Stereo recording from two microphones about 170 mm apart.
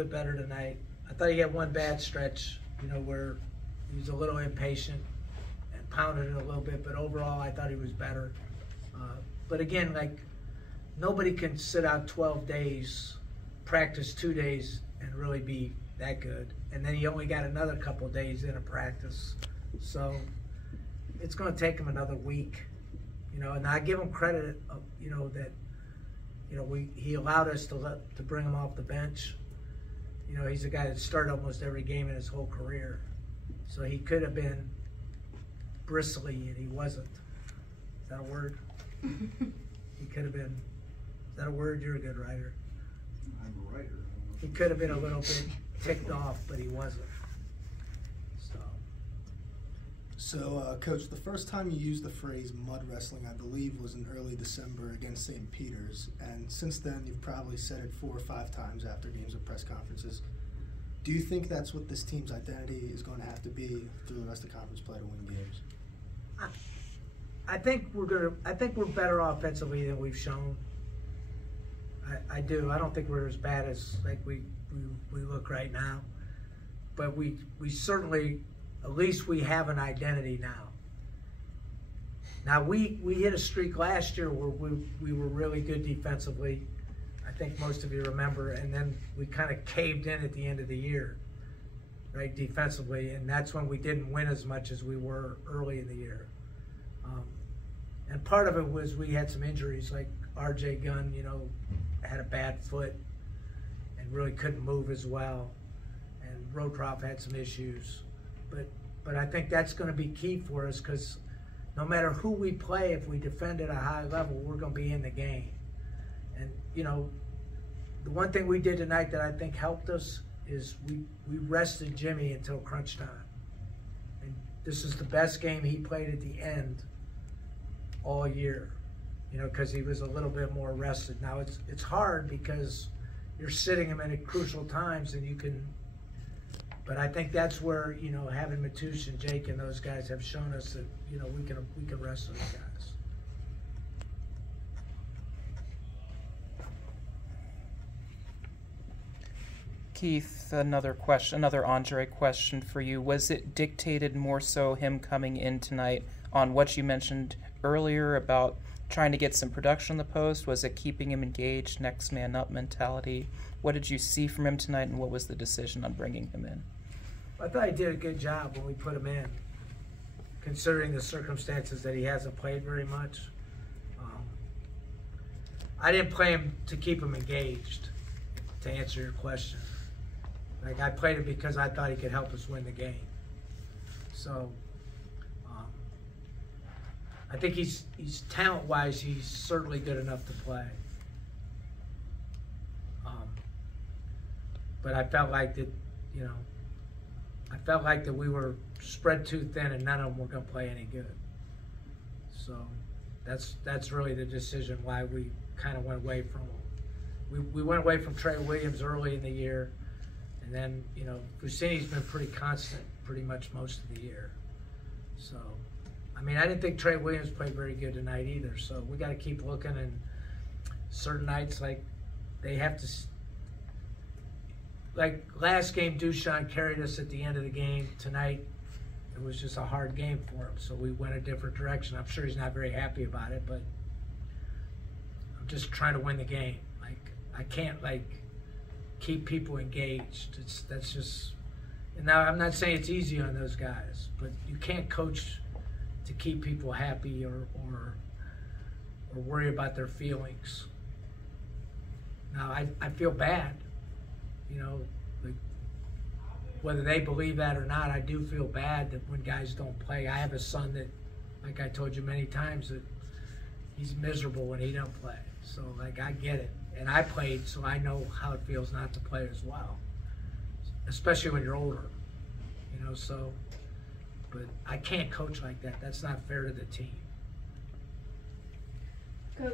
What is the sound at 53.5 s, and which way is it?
Speech, 25° left (ahead or behind).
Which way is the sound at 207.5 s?
5° left (ahead or behind).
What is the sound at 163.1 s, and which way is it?
Speech, 15° left (ahead or behind).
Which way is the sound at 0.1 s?
Centre (ahead or behind).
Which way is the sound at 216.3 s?
Centre (ahead or behind).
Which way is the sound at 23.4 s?
5° left (ahead or behind).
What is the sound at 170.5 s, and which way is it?
Speech, 5° left (ahead or behind).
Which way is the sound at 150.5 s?
15° left (ahead or behind).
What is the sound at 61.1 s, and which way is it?
Speech, 25° left (ahead or behind).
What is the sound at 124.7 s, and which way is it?
A man's voice, 5° left (ahead or behind).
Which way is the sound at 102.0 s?
5° left (ahead or behind).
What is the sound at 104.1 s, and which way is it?
A man's voice, 10° left (ahead or behind).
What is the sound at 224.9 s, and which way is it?
A man's voice, centre (ahead or behind).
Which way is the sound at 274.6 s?
Centre (ahead or behind).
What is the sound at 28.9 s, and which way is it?
A man's voice, 5° left (ahead or behind).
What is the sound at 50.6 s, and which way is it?
Speech, 25° left (ahead or behind).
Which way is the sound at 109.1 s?
5° left (ahead or behind).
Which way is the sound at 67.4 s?
5° left (ahead or behind).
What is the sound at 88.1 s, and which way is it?
A man's voice, 5° left (ahead or behind).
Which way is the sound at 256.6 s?
Centre (ahead or behind).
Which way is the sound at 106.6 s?
5° left (ahead or behind).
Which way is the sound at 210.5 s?
Centre (ahead or behind).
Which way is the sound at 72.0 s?
5° left (ahead or behind).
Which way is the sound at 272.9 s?
Centre (ahead or behind).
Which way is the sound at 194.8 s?
Centre (ahead or behind).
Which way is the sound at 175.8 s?
Centre (ahead or behind).